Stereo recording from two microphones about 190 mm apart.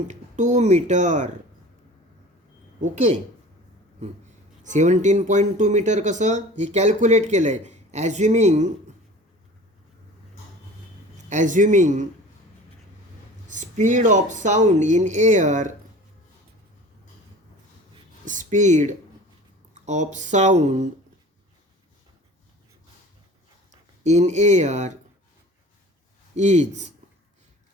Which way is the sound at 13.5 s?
40° right (ahead or behind).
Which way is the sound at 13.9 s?
40° right (ahead or behind).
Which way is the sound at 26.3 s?
40° right (ahead or behind).